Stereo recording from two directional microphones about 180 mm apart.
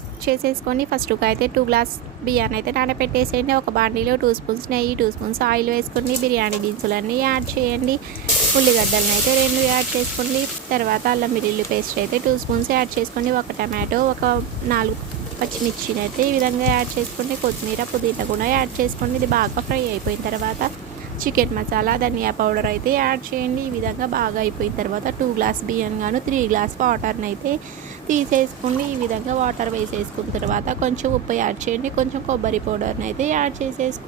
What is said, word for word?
చేసేసుకొని ఫస్ట్ అయితే two glass బియ్యాన్ని అయితే నానబెట్టేసేయండి. ఒక బాండీలో టూ స్పూన్స్ నెయ్యి, టూ స్పూన్స్ ఆయిల్ వేసుకొని బిర్యానీ దినుసులన్నీ యాడ్ చేయండి. ఉల్లిగడ్డలను అయితే రెండు యాడ్ చేసుకోండి. తర్వాత అల్లం వెల్లుల్లి పేస్ట్ అయితే టూ స్పూన్స్ యాడ్ చేసుకోండి. ఒక టమాటో, ఒక నాలుగు పచ్చిమిర్చిని అయితే ఈ విధంగా యాడ్ చేసుకోండి. కొత్తిమీర, పుదీనా కూడా యాడ్ చేసుకోండి. ఇది బాగా ఫ్రై అయిపోయిన తర్వాత చికెన్ మసాలా, ధనియా పౌడర్ అయితే యాడ్ చేయండి. ఈ విధంగా బాగా అయిపోయిన తర్వాత టూ గ్లాస్ బియ్యం గాను త్రీ గ్లాస్ వాటర్ని అయితే తీసేసుకోండి. ఈ విధంగా వాటర్ వేసేసుకున్న తర్వాత కొంచెం ఉప్పు యాడ్ చేయండి. కొంచెం కొబ్బరి పౌడర్ని అయితే యాడ్ చేసేసుకోండి.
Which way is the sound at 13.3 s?
55° right (ahead or behind).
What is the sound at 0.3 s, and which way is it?
A woman's voice, 55° right (ahead or behind).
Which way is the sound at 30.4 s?
45° right (ahead or behind).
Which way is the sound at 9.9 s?
60° right (ahead or behind).